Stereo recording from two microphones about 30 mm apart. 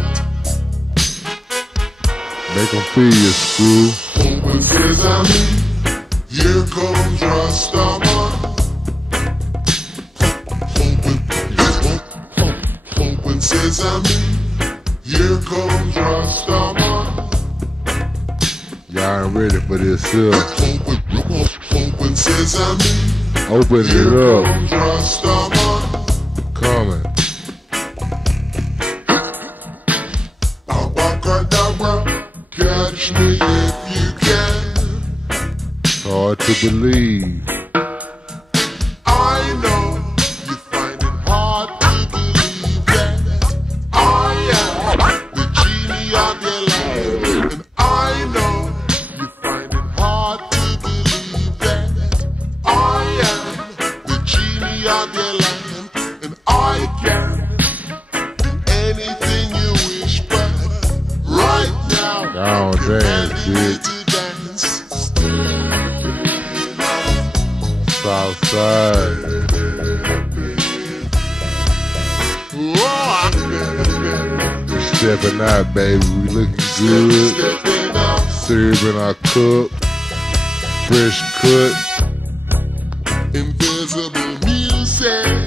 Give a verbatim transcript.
Make them feel you, screw. Open sesame, here comes Rastaman. Open, open sesame, here comes Rastaman. Y'all ain't ready for this, sir. Open, open sesame, open it up. Rastaman. Coming. Abacadabra, catch me if you can. Hard to believe. I know you find it hard to believe that I am the genie of your life. And I know you find it hard to believe that I am the genie of your life. And I can do anything you wish, but right now, down, dance, bitch. Southside. We're stepping out, baby. We looking good. Serving our cup. Fresh cut. Invisible music.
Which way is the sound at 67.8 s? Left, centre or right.
Centre.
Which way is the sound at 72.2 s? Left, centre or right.
Centre.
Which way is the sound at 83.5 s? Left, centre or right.
Centre.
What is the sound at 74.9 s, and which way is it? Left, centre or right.
Music, right.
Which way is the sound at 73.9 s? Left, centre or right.
Right.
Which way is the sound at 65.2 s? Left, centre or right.
Right.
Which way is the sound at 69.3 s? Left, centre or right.
Right.